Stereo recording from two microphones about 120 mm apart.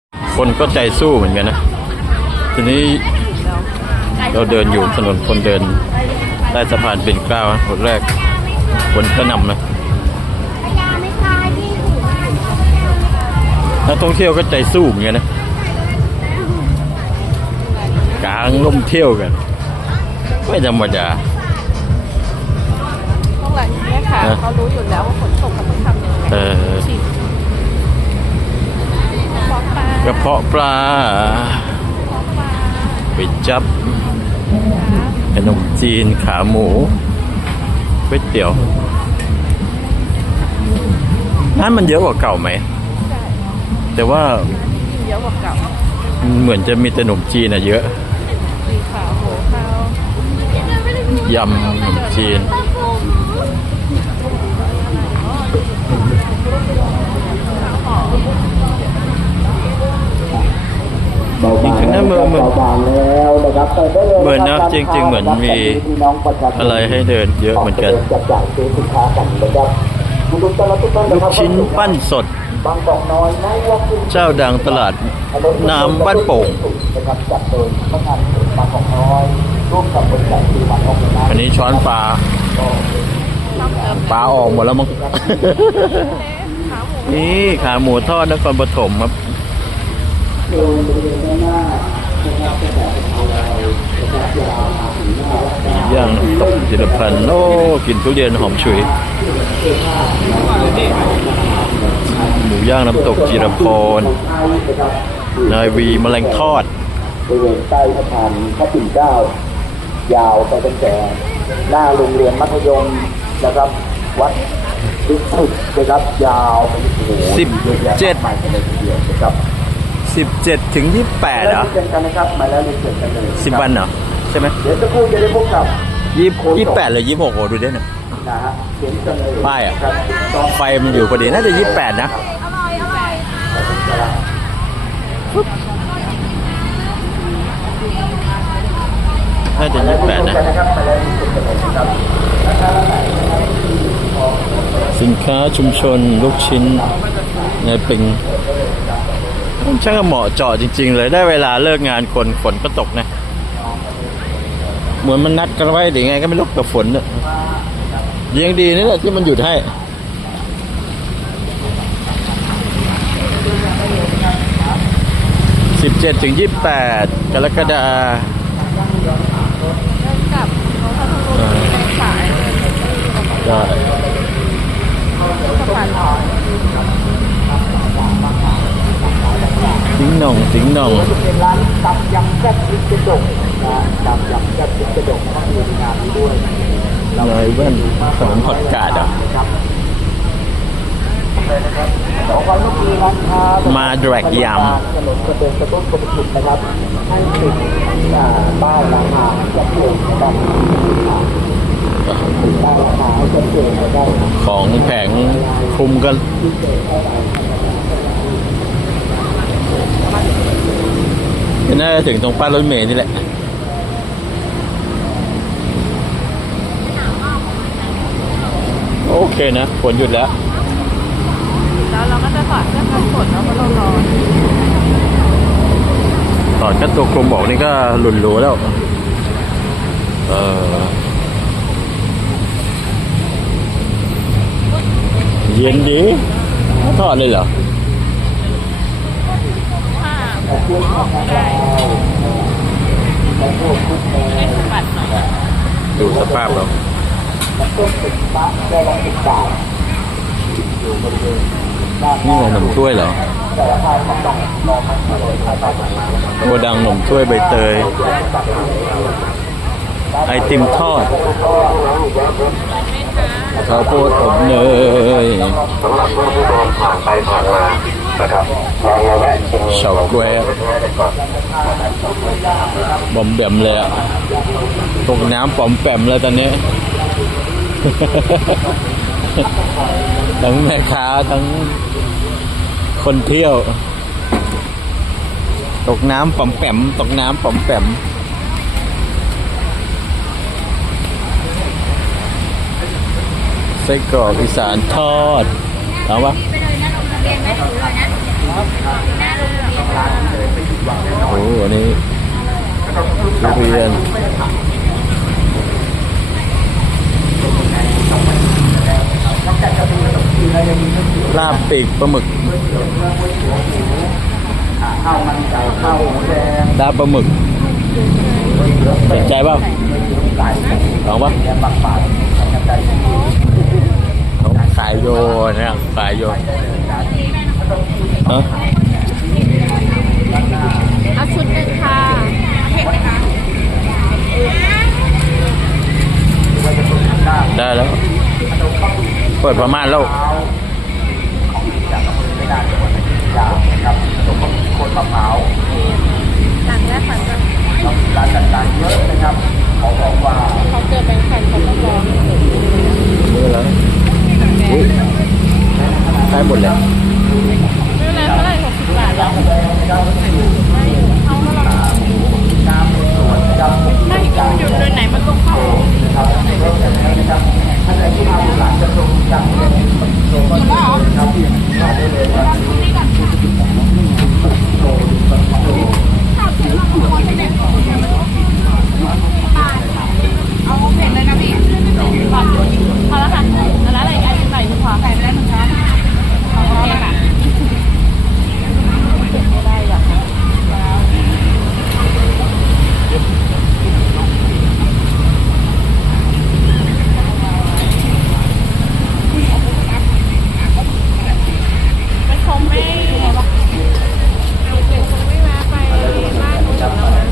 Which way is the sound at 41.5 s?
20° right (ahead or behind).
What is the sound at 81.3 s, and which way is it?
Speech, 20° right (ahead or behind).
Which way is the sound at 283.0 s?
50° right (ahead or behind).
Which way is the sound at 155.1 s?
40° right (ahead or behind).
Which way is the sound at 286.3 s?
65° right (ahead or behind).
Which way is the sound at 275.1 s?
30° right (ahead or behind).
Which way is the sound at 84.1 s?
30° right (ahead or behind).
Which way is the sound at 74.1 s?
5° right (ahead or behind).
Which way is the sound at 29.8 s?
Centre (ahead or behind).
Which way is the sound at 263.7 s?
30° right (ahead or behind).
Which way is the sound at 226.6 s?
15° right (ahead or behind).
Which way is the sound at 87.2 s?
15° right (ahead or behind).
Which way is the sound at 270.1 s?
40° right (ahead or behind).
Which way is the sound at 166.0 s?
25° right (ahead or behind).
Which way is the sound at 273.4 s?
50° right (ahead or behind).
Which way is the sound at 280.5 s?
45° right (ahead or behind).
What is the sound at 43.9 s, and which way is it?
Speech, 20° right (ahead or behind).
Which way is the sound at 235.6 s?
45° right (ahead or behind).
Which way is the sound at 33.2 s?
5° right (ahead or behind).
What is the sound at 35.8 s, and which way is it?
Speech, 15° right (ahead or behind).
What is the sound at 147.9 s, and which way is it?
Speech, 45° right (ahead or behind).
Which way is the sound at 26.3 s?
15° right (ahead or behind).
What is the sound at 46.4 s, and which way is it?
Speech, 15° right (ahead or behind).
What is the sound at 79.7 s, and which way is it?
Speech, 5° right (ahead or behind).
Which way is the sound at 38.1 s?
5° right (ahead or behind).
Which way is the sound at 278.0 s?
65° right (ahead or behind).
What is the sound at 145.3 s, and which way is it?
Speech, 55° right (ahead or behind).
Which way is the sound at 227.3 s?
20° right (ahead or behind).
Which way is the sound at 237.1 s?
55° right (ahead or behind).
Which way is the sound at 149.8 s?
25° right (ahead or behind).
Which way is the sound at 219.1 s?
60° right (ahead or behind).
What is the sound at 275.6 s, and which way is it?
Speech, 50° right (ahead or behind).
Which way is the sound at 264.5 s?
55° right (ahead or behind).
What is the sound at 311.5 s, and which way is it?
Speech, 30° right (ahead or behind).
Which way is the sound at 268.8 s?
Centre (ahead or behind).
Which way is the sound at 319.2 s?
55° right (ahead or behind).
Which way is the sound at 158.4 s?
25° right (ahead or behind).